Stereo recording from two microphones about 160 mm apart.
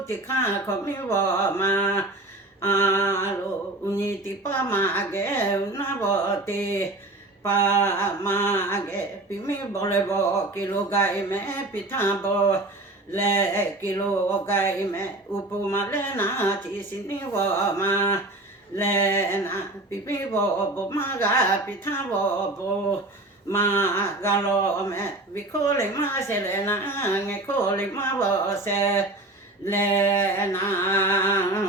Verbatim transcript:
Tika kami wa ma alo uniti pa mage na bote pa mage pimi bole bo kilo gai me pitabo le kilo gai me upuma le na ti sini wa ma le na pimi bo bo maga pitabo bo ma galo me vikole ma se le na nge kole ma bo se le na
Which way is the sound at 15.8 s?
15° left (ahead or behind).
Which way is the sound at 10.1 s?
15° left (ahead or behind).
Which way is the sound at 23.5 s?
15° left (ahead or behind).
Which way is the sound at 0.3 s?
15° left (ahead or behind).